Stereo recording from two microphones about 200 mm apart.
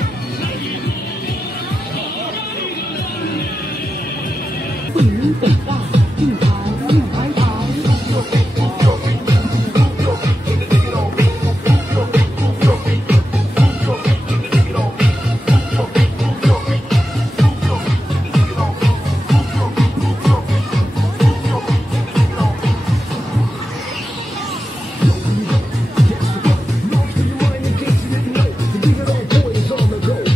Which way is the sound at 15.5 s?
Centre (ahead or behind).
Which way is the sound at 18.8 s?
Centre (ahead or behind).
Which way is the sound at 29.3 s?
25° left (ahead or behind).